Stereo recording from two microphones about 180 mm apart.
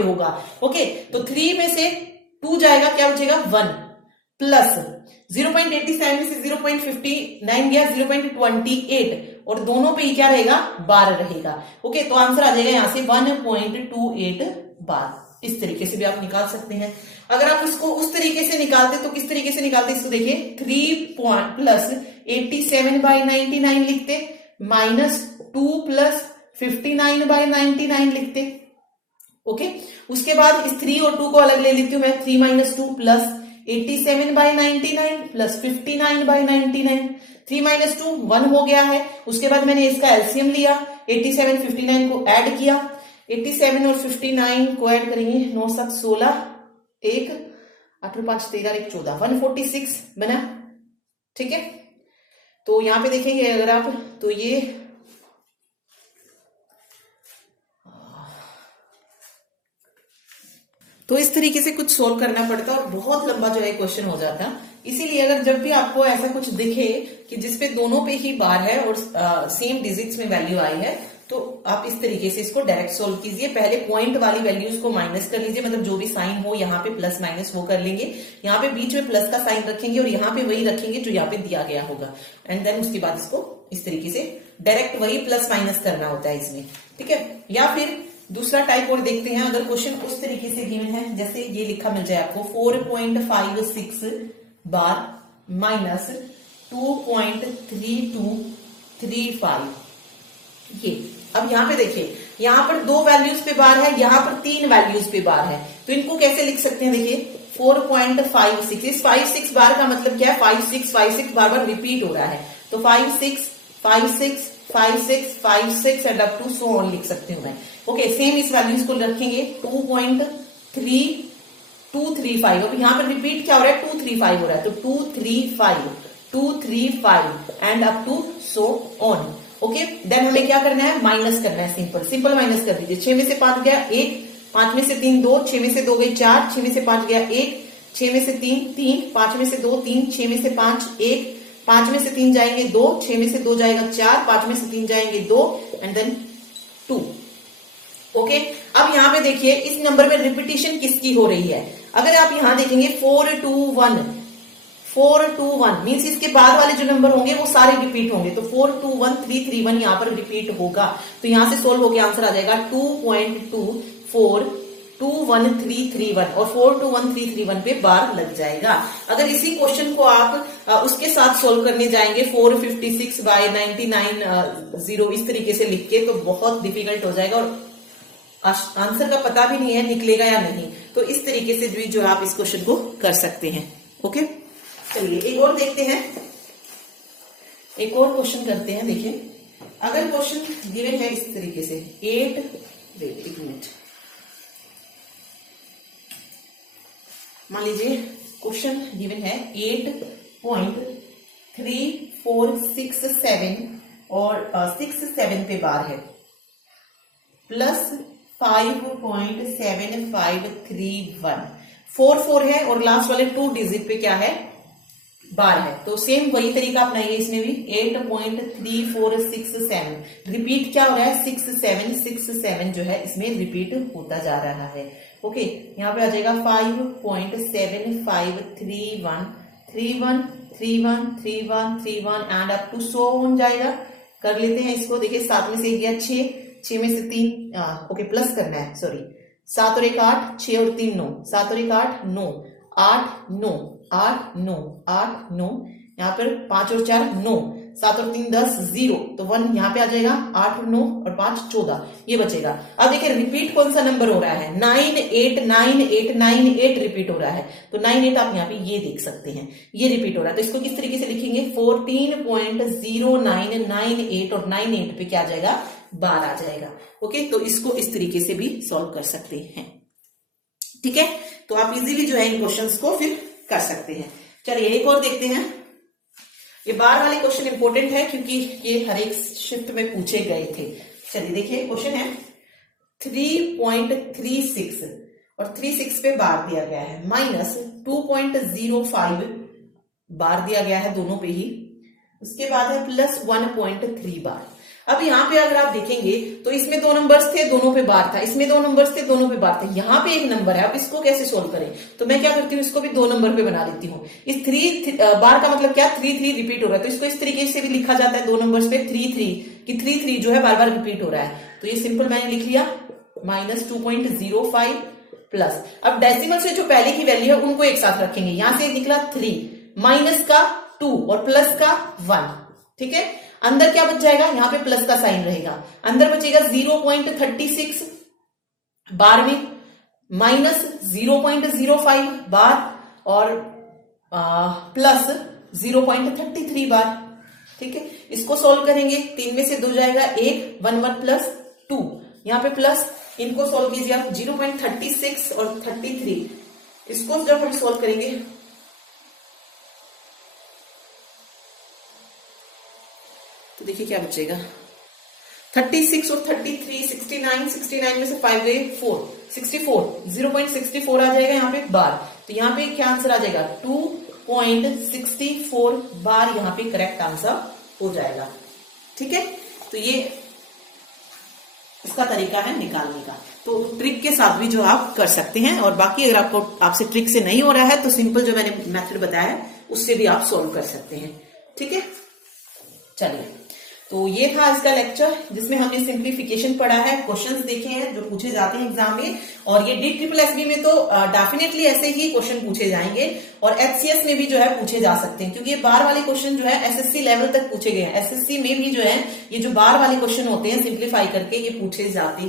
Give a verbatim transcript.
होगा। ओके, तो थ्री में से टू जाएगा, क्या बचेगा one, plus zero point eighty seven से जीरो पॉइंट फिफ्टी नाइन गया, जीरो पॉइंट ट्वेंटी एट, और दोनों पे ही क्या रहेगा बार रहेगा। ओके, तो आंसर आ जाएगा यहां से वन पॉइंट टू एट बार। इस तरीके से भी आप निकाल सकते हैं। अगर आप इसको उस तरीके से निकालते तो किस तरीके से निकालते, इसको देखिए, three point plus eighty seven by ninety nine लिखते, minus two plus fifty nine by ninety nine लिखते। ओके, उसके बाद इस थ्री और टू को अलग ले लेती हूं मैं, three minus two plus eighty seven by ninety nine plus fifty nine by ninety nine, three minus two one हो गया है। उसके बाद मैंने इसका एलसीएम लिया, एटी सेवन फिफ्टी नाइन को ऐड किया, एटी सेवन और फिफ्टी नाइन को ऐड करेंगे, नौ सात सोलह, एक आठ पांच तेरह, एक चौदह, वन फोर्टी सिक्स बना। ठीक है, तो यहां पे देखेंगे अगर आप, तो ये तो इस तरीके से कुछ सोल्व करना पड़ता है और बहुत लंबा जो है क्वेश्चन हो जाता है। इसीलिए अगर जब भी आपको ऐसा कुछ दिखे कि जिसपे दोनों पे ही बार है और आ, सेम डिजिट्स में वैल्यू आई है, तो आप इस तरीके से इसको डायरेक्ट सोल्व कीजिए। पहले पॉइंट वाली वैल्यूज को माइनस कर लीजिए, मतलब जो भी साइन हो यहाँ पे प्लस माइनस वो कर लेंगे, यहाँ पे बीच में प्लस का साइन रखेंगे और यहाँ पे वही रखेंगे जो यहाँ पे दिया गया होगा, एंड देन उसके बाद इसको इस तरीके से डायरेक्ट वही प्लस माइनस करना होता है इसमें। ठीक है, या फिर दूसरा टाइप और देखते हैं। अगर क्वेश्चन उस तरीके से गिवन है, जैसे ये लिखा मिल जाए आपको, four point five six bar minus two point three to three five, ये अब यहाँ पे देखिए, यहाँ पर दो वैल्यूज पे बार है, यहाँ पर तीन वैल्यूज पे बार है, तो इनको कैसे लिख सकते हैं, देखिए फोर पॉइंट फाइव सिक्स, इस फाइव सिक्स बार का मतलब क्या है, फाइव सिक्स फाइव सिक्स बार बार रिपीट हो रहा है, तो five six five six five six five six and up to so on लिख सकती हूं मैं। ओके, सेम इस वैल्यूज को रखेंगे, two point three to three five, अब यहाँ पर रिपीट क्या हो रहा है, टू थ्री फाइव हो रहा है, तो to three five to three five and up to so on. Okay, then हमें क्या करना है, माइनस करना है, सिंपल सिंपल माइनस कर दीजिए। छह में से पांच गया एक, पांच में से तीन दो, छह में से दो गई चार, छह में से पांच गया एक, छह में से तीन तीन, पांच में से दो तीन, छह में से पांच एक, पांच में से तीन जाएंगे दो, छह में से दो जाएगा चार, पांच में से तीन जाएंगे दो, एंड देन टू। ओके, अब यहां पे देखिए इस नंबर में रिपीटिशन किसकी हो रही है, अगर आप यहां देखेंगे four to one, four to one means इसके बाद वाले जो नंबर होंगे वो सारे रिपीट होंगे, तो four to one three three one यहां पर रिपीट होगा, तो यहां से सोल्व होकर आंसर आ जाएगा two point two four to one three three one, और four to one three three one पे बार लग जाएगा। अगर इसी क्वेश्चन को आप आ, उसके साथ सोल्व करने जाएंगे, four fifty six by ninety nine zero इस तरीके से लिख के, तो बहुत डिफिकल्ट हो जाएगा और आंसर का पता भी नहीं है निकलेगा या नहीं। तो इस तरीके से भी जो आप इस क्वेश्चन को कर सकते हैं। ओके, चलिए एक और देखते हैं, एक और क्वेश्चन करते हैं। देखिए, अगर क्वेश्चन गिवन है इस तरीके से, एट वेट एक मिनट, मान लीजिए क्वेश्चन गिवन है eight point three four six seven और सिक्स सेवन पे बार है। Plus five point seven five three one, four four है और लास्ट वाले टू डिजिट पे क्या है, बार है। तो सेम वही तरीका अपनाइए इसमें भी, eight point three four six seven, repeat क्या हो रहा है, सिक्स सेवन सिक्स सेवन जो है इसमें रिपीट होता जा रहा है। ओके, यहाँ पे आ जाएगा five point seven five three one three one three one three one three one and up to so on जाएगा। कर लेते हैं इसको, देखिए सात में से एक गया छह, छह में से तीन आ, ओके प्लस करना है, सॉरी, सात और एक आठ, छह और तीन नौ, सात और एक आठ नौ, आठ नौ आठ नौ आठ नौ, यहाँ पर पांच और चार नौ, सात और तीन दस, जीरो, तो वन यहाँ पे आ जाएगा, आठ और नौ और पांच चौदह, ये बचेगा। अब देखिए रिपीट कौन सा नंबर हो रहा है, nine eight nine eight nine eight repeat हो रहा है, तो नाइन एट आप यहाँ पे ये देख सकते हैं, ये रिपीट हो रहा है। तो इसको किस तरीके से लिखेंगे, fourteen point zero nine nine eight और नाइन एट पे क्या आ जाएगा, बार आ जाएगा। ओके, तो इसको इस तरीके से भी सॉल्व कर सकते हैं। ठीक है, तो आप इजीली जो है इन क्वेश्चंस को फिर कर सकते हैं। चलिए एक और देखते हैं, ये बार वाले क्वेश्चन इंपॉर्टेंट है क्योंकि ये हर एक शिफ्ट में पूछे गए थे। चलिए देखिए क्वेश्चन है थ्री पॉइंट थ्री सिक्स और थ्री सिक्स पे बार दिया गया है, minus two point zero five बार दिया गया है दोनों पे ही, उसके बाद है प्लस वन पॉइंट थ्री बार। अब यहाँ पे अगर आप देखेंगे तो इसमें दो नंबर्स थे, दोनों पे बार था, इसमें दो नंबर्स थे, दोनों पे बार थे, यहाँ पे एक नंबर है। अब इसको कैसे सोल्व करें, तो मैं क्या करती हूँ, इसको भी दो नंबर पे बना देती हूँ। इस थ्री बार का मतलब क्या, थ्री थ्री रिपीट हो रहा है, तो इसको इस तरीके से भी लिखा जाता है दो नंबर्स पे, थ्री थ्री कि थ्री थ्री जो है बार बार रिपीट हो रहा है। तो ये सिंपल मैंने लिख लिया, minus two point zero five plus, अब डेसिमल से जो पहले की वैल्यू है उनको एक साथ रखेंगे, यहां से निकला थ्री, माइनस का टू और प्लस का वन। ठीक है, अंदर क्या बच जाएगा, यहाँ पे प्लस का साइन रहेगा, अंदर बचेगा जीरो पॉइंट थर्टी सिक्स बार में, minus zero point zero five बार और आ, plus zero point thirty three बार। ठीक है, इसको सोल्व करेंगे, तीन में से दो जाएगा एक, वन वन प्लस टू, यहाँ पे प्लस, इनको सोल्व कीजिए आप, जीरो पॉइंट थर्टी सिक्स और थर्टी थ्री, इसको जब हम सोल्व करेंगे तो देखिए क्या बचेगा, थर्टी सिक्स और thirty three, sixty nine, sixty nine में से फाइव गए four, sixty four, zero point sixty four आ जाएगा यहाँ पे बार। तो यहाँ पे क्या आंसर आ जाएगा, टू पॉइंट सिक्सटी फोर बार यहाँ पे करेक्ट आंसर हो जाएगा। ठीक है, तो ये इसका तरीका है निकालने का, तो ट्रिक के साथ भी जो आप कर सकते हैं। और बाकी अगर आपको आपसे ट्रिक से नहीं हो रहा है तो सिंपल जो मैंने मेथड बताया है उससे भी आप सोल्व कर सकते हैं। ठीक है, चलिए, तो ये था इसका लेक्चर जिसमें हमने सिंप्लीफिकेशन पढ़ा है, क्वेश्चंस देखे हैं जो पूछे जाते हैं एग्जाम में, और ये डी ट्रिपल एस बी में तो डेफिनेटली ऐसे ही क्वेश्चन पूछे जाएंगे, और एचसीएस में भी जो है पूछे जा सकते हैं, क्योंकि ये बार वाले क्वेश्चन जो है एसएससी लेवल तक पूछे गए हैं। एसएससी में भी जो है ये जो बार वाले क्वेश्चन होते हैं सिंप्लीफाई करके ये पूछे जाते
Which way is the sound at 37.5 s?
45° left (ahead or behind).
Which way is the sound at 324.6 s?
45° left (ahead or behind).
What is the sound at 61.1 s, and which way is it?
A woman's voice, 50° left (ahead or behind).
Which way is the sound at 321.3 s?
25° left (ahead or behind).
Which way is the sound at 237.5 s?
45° left (ahead or behind).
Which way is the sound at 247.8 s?
25° left (ahead or behind).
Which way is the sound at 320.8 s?
50° left (ahead or behind).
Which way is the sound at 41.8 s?
25° left (ahead or behind).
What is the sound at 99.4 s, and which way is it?
A woman's voice, 60° left (ahead or behind).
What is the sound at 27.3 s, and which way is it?
Speech, 25° left (ahead or behind).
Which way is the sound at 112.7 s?
50° left (ahead or behind).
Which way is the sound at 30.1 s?
50° left (ahead or behind).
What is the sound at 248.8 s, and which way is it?
A woman's voice, 50° left (ahead or behind).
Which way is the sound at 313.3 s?
50° left (ahead or behind).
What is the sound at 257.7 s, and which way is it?
A woman's voice, 50° left (ahead or behind).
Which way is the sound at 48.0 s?
45° left (ahead or behind).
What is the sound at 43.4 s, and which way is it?
A woman's voice, 50° left (ahead or behind).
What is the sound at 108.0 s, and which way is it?
A woman's voice, 25° left (ahead or behind).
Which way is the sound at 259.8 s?
55° left (ahead or behind).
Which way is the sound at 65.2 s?
45° left (ahead or behind).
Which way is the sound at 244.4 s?
45° left (ahead or behind).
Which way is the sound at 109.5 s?
50° left (ahead or behind).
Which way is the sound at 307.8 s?
45° left (ahead or behind).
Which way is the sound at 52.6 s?
50° left (ahead or behind).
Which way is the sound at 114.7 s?
45° left (ahead or behind).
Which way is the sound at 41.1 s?
45° left (ahead or behind).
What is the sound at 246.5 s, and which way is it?
A woman's voice, 45° left (ahead or behind).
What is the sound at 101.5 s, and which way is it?
A woman's voice, 65° left (ahead or behind).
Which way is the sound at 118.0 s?
45° left (ahead or behind).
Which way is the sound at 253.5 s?
50° left (ahead or behind).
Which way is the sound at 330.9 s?
45° left (ahead or behind).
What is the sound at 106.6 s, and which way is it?
A woman's voice, 45° left (ahead or behind).